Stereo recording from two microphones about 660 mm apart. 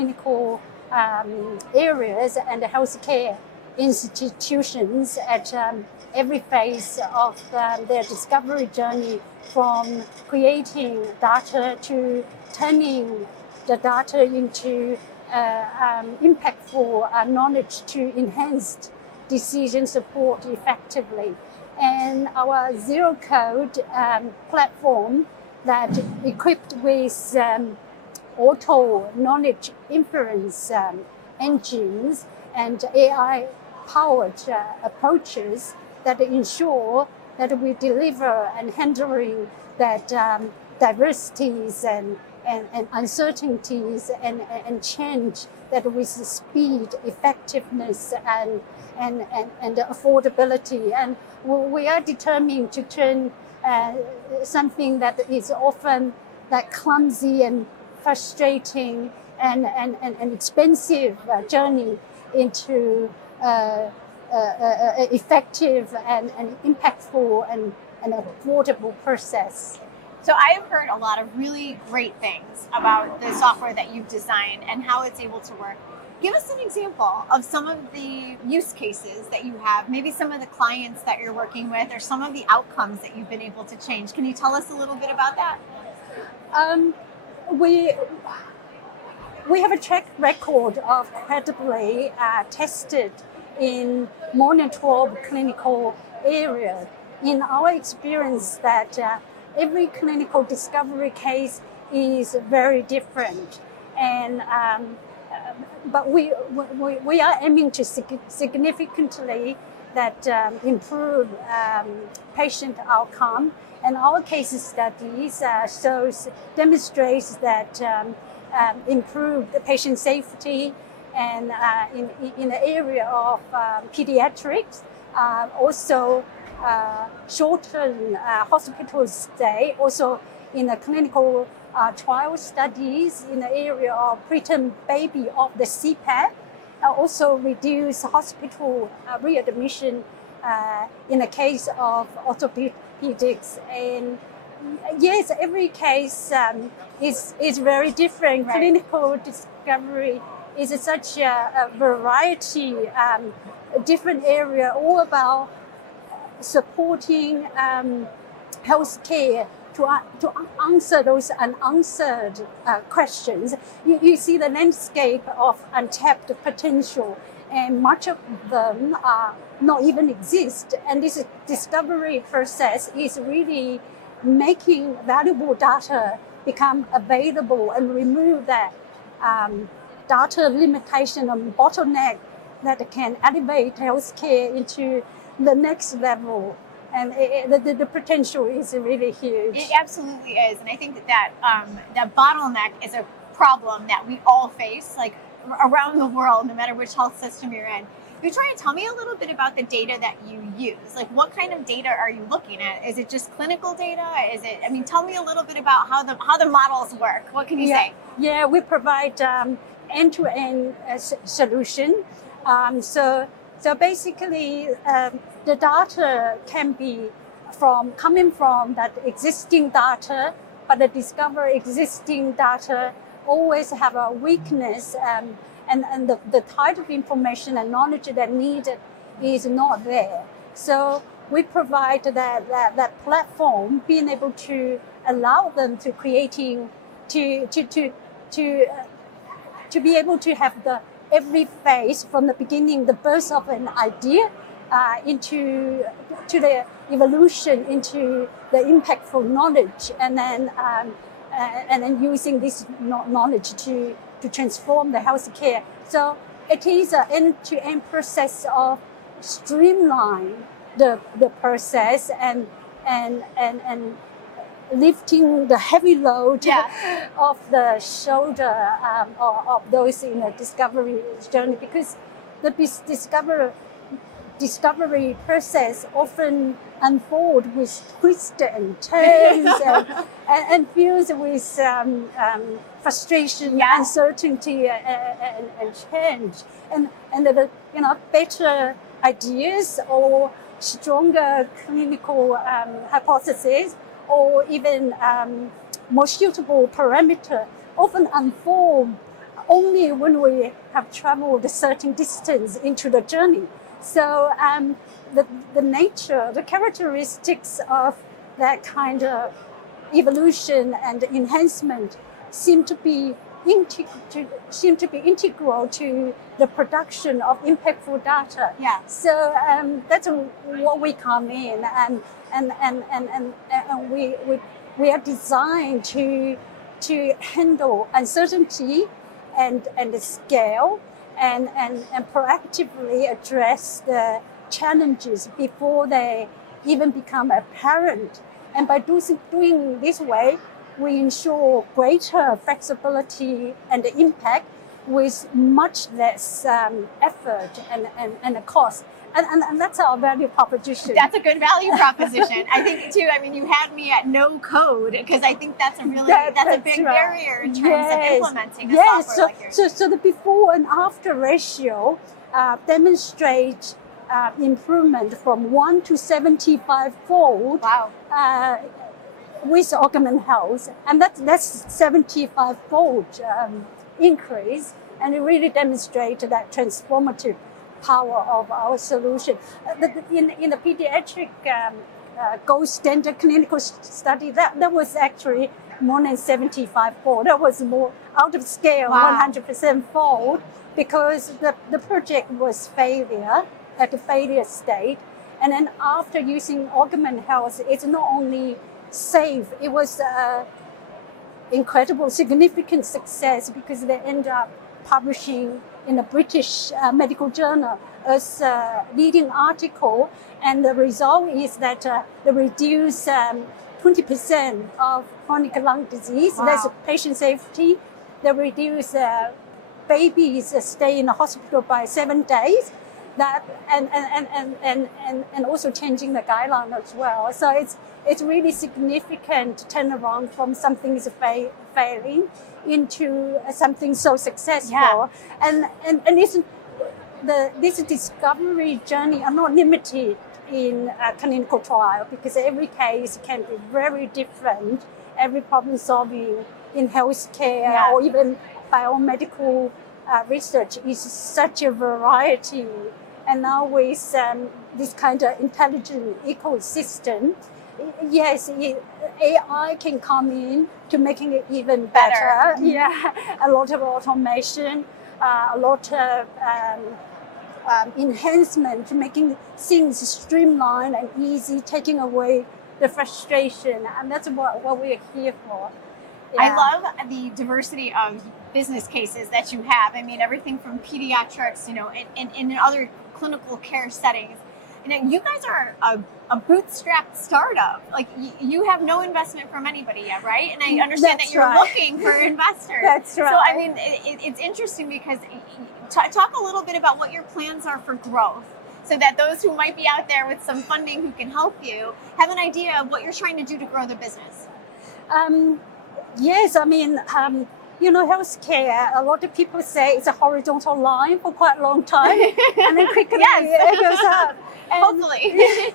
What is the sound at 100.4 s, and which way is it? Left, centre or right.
A woman's voice, left.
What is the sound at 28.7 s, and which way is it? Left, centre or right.
A woman's voice, left.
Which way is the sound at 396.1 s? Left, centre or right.
Left.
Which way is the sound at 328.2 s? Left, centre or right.
Left.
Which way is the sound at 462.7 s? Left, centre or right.
Left.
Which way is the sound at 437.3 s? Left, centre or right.
Left.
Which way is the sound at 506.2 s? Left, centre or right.
Left.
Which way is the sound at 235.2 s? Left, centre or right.
Left.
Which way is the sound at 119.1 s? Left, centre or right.
Left.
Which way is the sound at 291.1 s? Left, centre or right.
Left.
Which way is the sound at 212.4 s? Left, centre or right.
Left.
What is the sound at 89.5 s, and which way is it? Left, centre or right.
A woman's voice, left.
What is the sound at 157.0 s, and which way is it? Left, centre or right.
A woman's voice, left.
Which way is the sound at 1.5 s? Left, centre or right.
Left.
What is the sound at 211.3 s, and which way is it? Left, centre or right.
A woman's voice, left.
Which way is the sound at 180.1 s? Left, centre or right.
Left.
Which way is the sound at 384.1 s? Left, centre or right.
Left.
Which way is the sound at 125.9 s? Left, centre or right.
Left.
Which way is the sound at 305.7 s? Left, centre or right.
Left.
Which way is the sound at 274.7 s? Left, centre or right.
Left.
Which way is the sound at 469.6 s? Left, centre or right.
Left.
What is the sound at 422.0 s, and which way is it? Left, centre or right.
A woman's voice, left.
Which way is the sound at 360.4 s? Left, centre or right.
Left.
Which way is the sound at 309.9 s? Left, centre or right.
Left.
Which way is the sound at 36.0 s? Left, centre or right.
Left.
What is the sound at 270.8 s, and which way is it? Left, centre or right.
Speech, left.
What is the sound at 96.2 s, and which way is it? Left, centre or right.
A woman's voice, left.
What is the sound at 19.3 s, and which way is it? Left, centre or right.
A woman's voice, left.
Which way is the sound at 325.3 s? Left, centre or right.
Left.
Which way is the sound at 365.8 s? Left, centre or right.
Left.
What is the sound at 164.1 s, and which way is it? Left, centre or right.
A woman's voice, left.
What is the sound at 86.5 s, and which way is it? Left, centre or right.
Speech, left.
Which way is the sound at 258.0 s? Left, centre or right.
Left.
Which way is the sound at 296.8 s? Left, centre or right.
Left.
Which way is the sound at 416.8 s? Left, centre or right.
Left.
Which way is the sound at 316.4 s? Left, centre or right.
Left.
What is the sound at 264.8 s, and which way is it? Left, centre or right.
A woman's voice, left.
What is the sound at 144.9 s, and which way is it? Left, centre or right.
A woman's voice, left.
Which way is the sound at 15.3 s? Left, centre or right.
Left.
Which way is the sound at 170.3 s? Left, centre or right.
Left.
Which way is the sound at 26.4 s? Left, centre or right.
Left.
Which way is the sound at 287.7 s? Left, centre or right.
Left.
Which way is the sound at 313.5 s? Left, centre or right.
Left.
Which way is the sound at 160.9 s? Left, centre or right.
Left.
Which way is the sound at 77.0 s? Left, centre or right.
Right.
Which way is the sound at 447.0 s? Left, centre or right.
Left.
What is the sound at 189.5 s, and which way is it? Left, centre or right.
A woman's voice, right.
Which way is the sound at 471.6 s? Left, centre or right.
Left.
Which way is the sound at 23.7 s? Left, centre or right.
Left.